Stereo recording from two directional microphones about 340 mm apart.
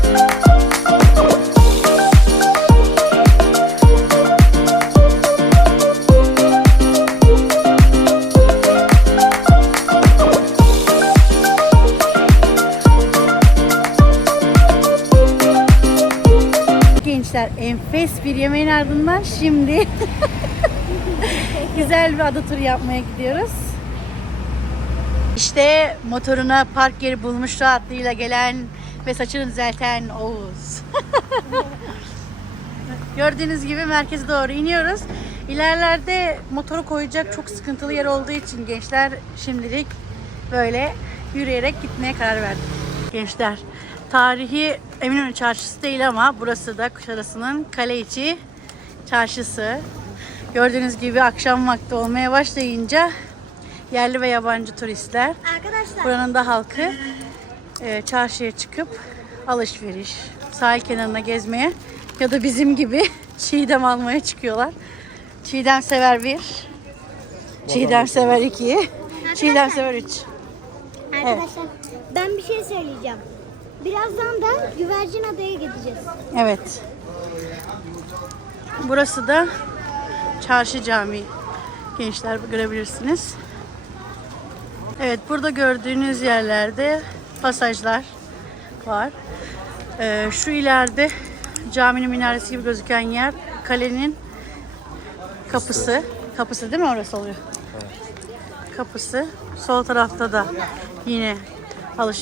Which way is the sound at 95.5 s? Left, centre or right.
Centre.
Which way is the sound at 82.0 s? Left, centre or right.
Centre.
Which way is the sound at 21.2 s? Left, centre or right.
Centre.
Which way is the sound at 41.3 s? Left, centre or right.
Centre.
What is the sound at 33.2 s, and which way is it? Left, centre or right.
Speech, centre.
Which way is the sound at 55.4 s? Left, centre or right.
Right.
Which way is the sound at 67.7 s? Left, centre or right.
Centre.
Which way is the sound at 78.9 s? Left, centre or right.
Centre.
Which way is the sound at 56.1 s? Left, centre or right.
Centre.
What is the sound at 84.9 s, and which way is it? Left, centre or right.
A woman's voice, centre.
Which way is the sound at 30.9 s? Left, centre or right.
Centre.